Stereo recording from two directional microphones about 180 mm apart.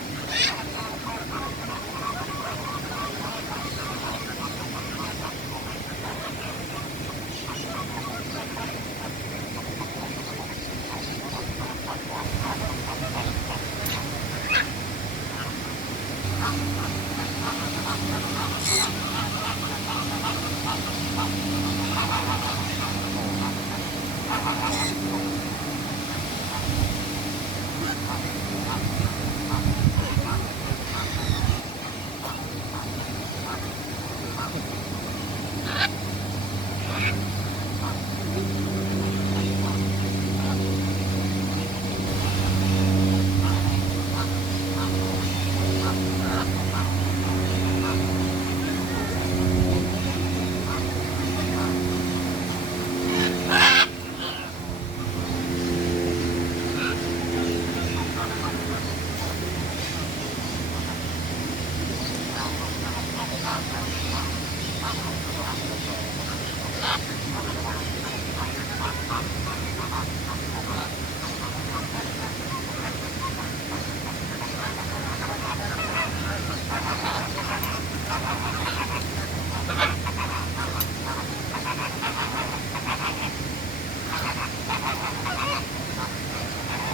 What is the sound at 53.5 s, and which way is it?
Crow, 15° right (ahead or behind).